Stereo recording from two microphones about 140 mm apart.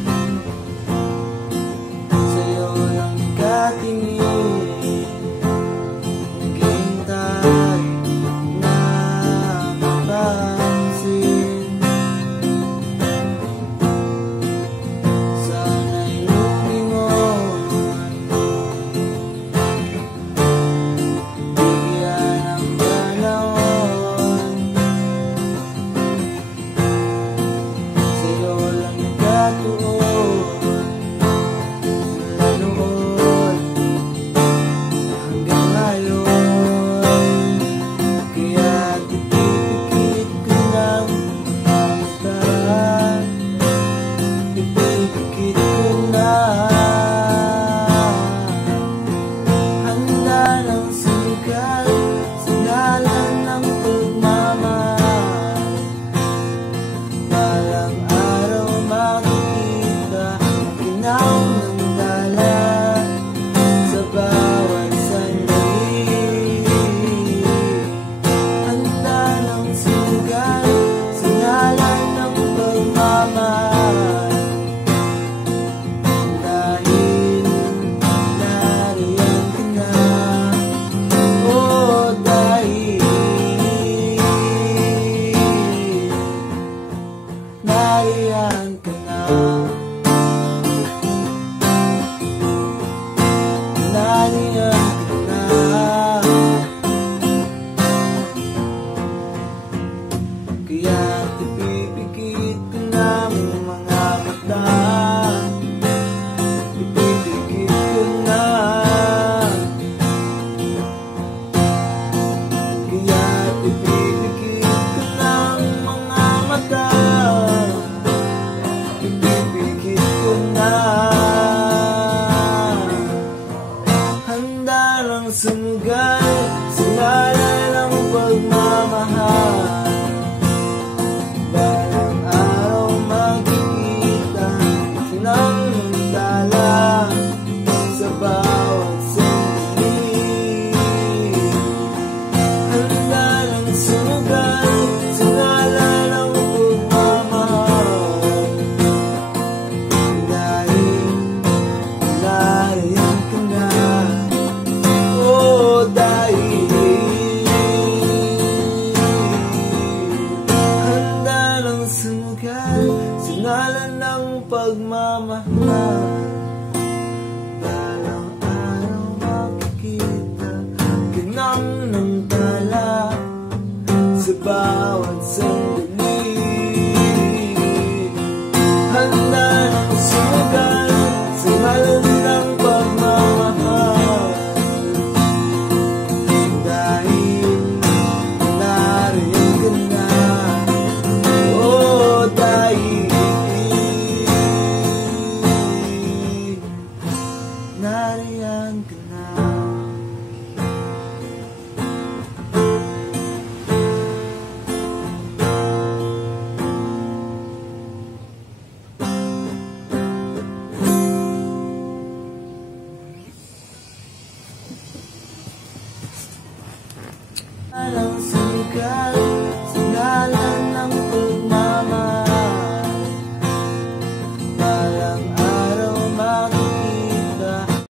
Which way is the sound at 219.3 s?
10° right (ahead or behind).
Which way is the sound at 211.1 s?
20° right (ahead or behind).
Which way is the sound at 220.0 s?
10° left (ahead or behind).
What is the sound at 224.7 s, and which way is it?
Music, 5° left (ahead or behind).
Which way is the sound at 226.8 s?
5° right (ahead or behind).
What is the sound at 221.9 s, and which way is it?
Music, 10° left (ahead or behind).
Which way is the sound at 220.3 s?
10° right (ahead or behind).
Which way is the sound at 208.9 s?
Centre (ahead or behind).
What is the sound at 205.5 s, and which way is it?
Music, 10° right (ahead or behind).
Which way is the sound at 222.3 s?
10° right (ahead or behind).